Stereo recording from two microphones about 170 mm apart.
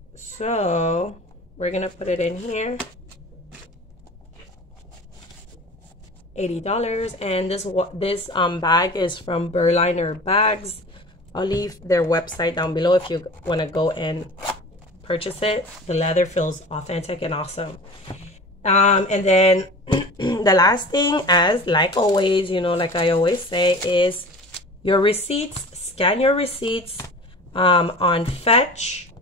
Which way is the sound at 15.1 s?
35° left (ahead or behind).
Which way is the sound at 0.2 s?
45° left (ahead or behind).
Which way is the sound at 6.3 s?
40° left (ahead or behind).